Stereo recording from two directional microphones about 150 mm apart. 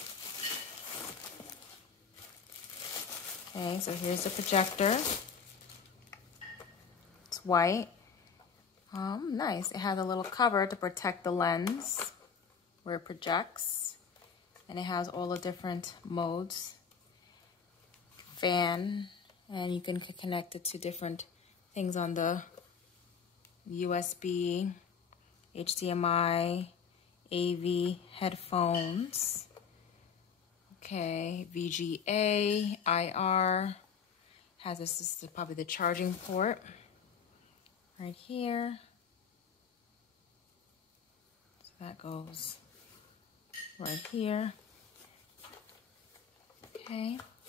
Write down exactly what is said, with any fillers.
Okay, so here's the projector. It's white. Um, nice. It has a little cover to protect the lens where it projects. And it has all the different modes. Fan. And you can connect it to different things on the U S B, H D M I, A V, headphones. Okay, V G A, I R. Has this, this is probably the charging port right here. So that goes right here. Okay,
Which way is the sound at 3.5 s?
35° left (ahead or behind).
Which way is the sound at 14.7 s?
30° left (ahead or behind).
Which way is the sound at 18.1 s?
30° left (ahead or behind).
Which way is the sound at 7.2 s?
25° left (ahead or behind).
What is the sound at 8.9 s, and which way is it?
Speech, 25° left (ahead or behind).